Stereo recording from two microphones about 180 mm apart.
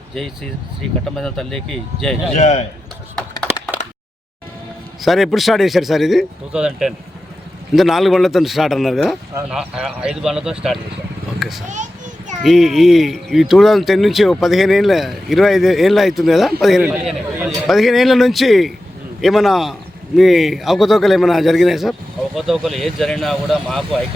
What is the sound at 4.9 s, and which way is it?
Speech, centre (ahead or behind).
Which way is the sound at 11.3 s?
Centre (ahead or behind).